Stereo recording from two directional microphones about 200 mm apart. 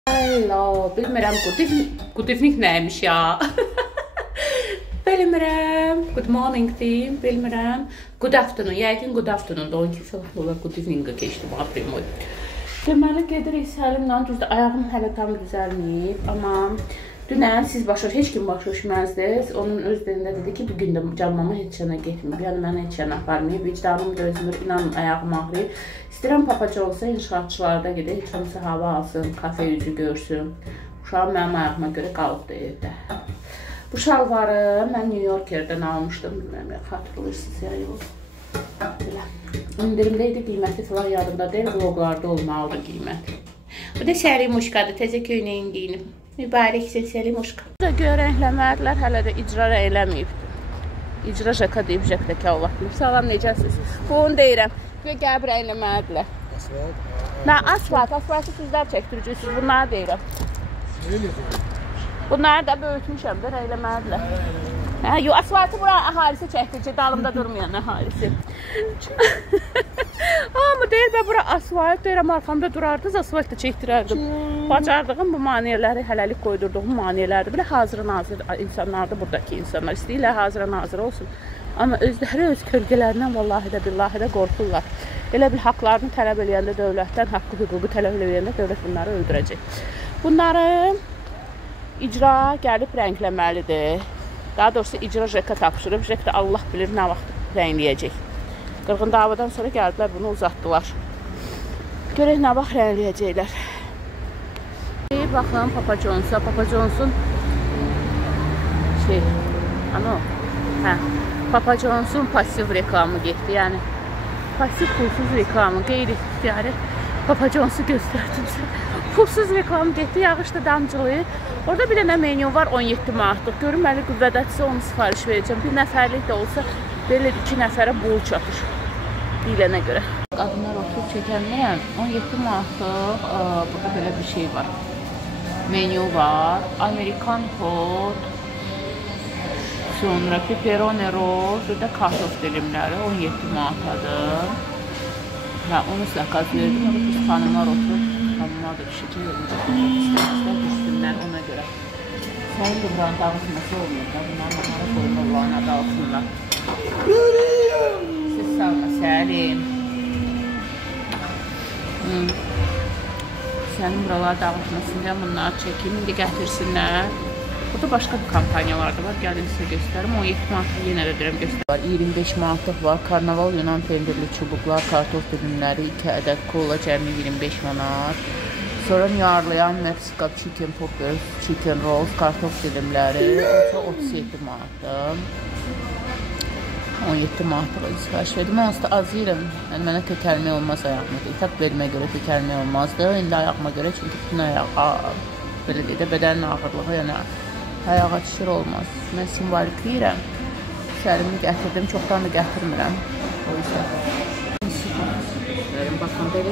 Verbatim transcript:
بالمرام good evening نامش يا بالمرام good morning team بالمرام good afternoon yəqin good afternoon on ki sabahlar good evening-ə keçdi bu aprimoy. Deməli gedirik Səlimlə düzdür ayağım hələ tam düzəlməyib amma dünən siz başa heç kim başa düşməzdiniz. Onun öz dilində dedi ki bu gün də canmama heç yana getməyib. Yəni mən heç yana aparmayıb. Vicdanım dözmür, inanın ayağım ağrıyır. İstəyirəm papaca olsa inşaatçılarda gedək, heç hamısı hava alsın, kafe yüzü görsün. Uşağım mənim ayağıma görə qalıbdı evdə. Bu şalvarı mən New Yorker'dən almışdım. Bilməm, xatırlayırsınız ya yox. Belə. İndirimdə idi, qiyməti falan yadımda deyil, vloglarda olmalıdır qiymət. Bu da Səlimuşkadır, təzə köynəyin giyinib. Mübarəksin Səlimuşka. Burada görə rənglənmədilər, hələ də icra eləməyibdir. İcra jaka deyib jəkdəki avlatmır. Salam, necəsiniz? Bu onu deyirəm. Və gəlib rənglənmədilər. Asfalt? Nə, asfalt, asfaltı sizlər çəkdirəcəksiniz. Bunları deyirəm. Bunları da böyütmüşəm də rənglənmədilər. Hə, yox, asfaltı bura əhalisi çəkdirəcək, dalımda durmayan əhalisi. Amma deyir, mən bura asfalt deyirəm, arxamda durardınız, asfalt da çəkdirərdim. Bacardığım bu maniyələri hələlik qoydurduğum maniyələrdir. Belə hazır-nazır insanlardır buradakı insanlar. İstəyirlər hazır-nazır olsun. Amma özləri öz kölgələrindən vallahi də billahi də qorxurlar. Elə bil haqlarını tələb eləyəndə dövlətdən, haqqı hüququ tələb eləyəndə dövlət bunları öldürəcək. Bunları icra gəlib rəngləməlidir. Daha doğrusu icra jeka tapşırıb. Jek də Allah bilir nə vaxt rəngləyəcək. Qırğın davadan sonra gəldilər, bunu uzatdılar. Görək nə vaxt rəngləyəcəklər. Baxın Papa Johnsa. Papa Johnson şey, ano, hə, Papa Johnson pasiv reklamı getdi. Yəni, pasiv pulsuz reklamı, qeyri-ixtiyari Papa Johnsu göstərdim sizə. Pulsuz reklamı getdi, yağış da damcılıyır. Orada bir dənə menyu var, on yeddi manatlıq. Görünməli qüvvədətsə onu sifariş verəcəm. Bir nəfərlik də olsa, belə iki nəfərə bol çatır. Deyilənə görə. Qadınlar oturub çəkənləyən on yeddi manatlıq, burada belə bir şey var. Menyu var. Amerikan hot, sonra pepperoni roll, burada kartof dilimləri on yeddi manatadır. Və onu zakaz verdim. Orada xanımlar oturub, xanımlar da düşəcək olacaq. Düşsünlər ona görə. Sənin də buranın dağıtması olmuyor da. Bunların onlara qoyma Allahına dağıtsınlar. Siz sağma Səlim. Sənin buralar dağıtmasın deyə bunları çəkim, indi gətirsinlər. Burada başqa bir kampaniyalar da var, gəlin sizə göstərim. on yeddi manatlıq yenə də deyirəm göstərim. iyirmi beş manatlıq var, karnaval Yunan pendirli çubuqlar, kartof dilimləri, iki ədəd kola cəmi iyirmi beş manat. Sonra yarlayan Mexico chicken poppers, chicken rolls, kartof dilimləri, otuz yeddi manatdır. on yeddi manatlıq sifariş verdim. Mən aslında az yiyirəm. Yəni, mənə kötəlmək olmaz ayağıma. İtaq verməyə görə kötəlmək olmazdı. İndi ayağıma görə, çünki bütün ayaq, belə deyək də, bədənin ağırlığı, yəni ayağa çişir olmaz. Mən simvolik yiyirəm. Səlimi gətirdim, çoxdan da gətirmirəm. O yüzden. Baxın, belə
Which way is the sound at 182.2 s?
15° right (ahead or behind).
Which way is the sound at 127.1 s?
5° left (ahead or behind).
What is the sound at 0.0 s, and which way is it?
Cat, 5° left (ahead or behind).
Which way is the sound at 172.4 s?
20° right (ahead or behind).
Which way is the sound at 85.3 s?
5° left (ahead or behind).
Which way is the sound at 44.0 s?
Centre (ahead or behind).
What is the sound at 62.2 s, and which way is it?
A woman's voice, 5° right (ahead or behind).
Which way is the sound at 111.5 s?
Centre (ahead or behind).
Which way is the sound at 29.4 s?
15° left (ahead or behind).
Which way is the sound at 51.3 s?
5° left (ahead or behind).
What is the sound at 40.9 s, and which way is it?
Speech, 15° left (ahead or behind).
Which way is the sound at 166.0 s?
Centre (ahead or behind).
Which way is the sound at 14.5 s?
20° left (ahead or behind).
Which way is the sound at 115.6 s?
Centre (ahead or behind).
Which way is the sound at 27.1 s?
25° left (ahead or behind).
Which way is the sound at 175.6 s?
20° right (ahead or behind).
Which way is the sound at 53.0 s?
15° left (ahead or behind).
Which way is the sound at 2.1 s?
5° left (ahead or behind).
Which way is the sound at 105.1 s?
Centre (ahead or behind).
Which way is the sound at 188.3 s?
25° right (ahead or behind).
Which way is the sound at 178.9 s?
15° right (ahead or behind).